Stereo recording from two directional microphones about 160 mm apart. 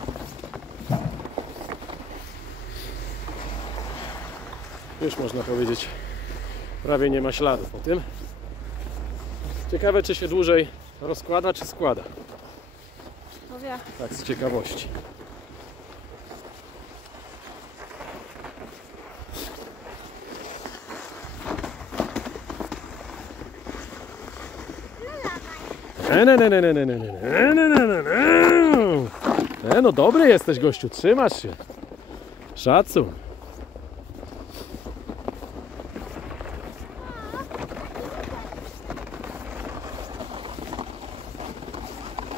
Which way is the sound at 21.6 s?
10° left (ahead or behind).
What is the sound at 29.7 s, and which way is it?
Speech, 15° left (ahead or behind).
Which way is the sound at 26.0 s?
20° left (ahead or behind).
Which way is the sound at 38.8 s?
15° right (ahead or behind).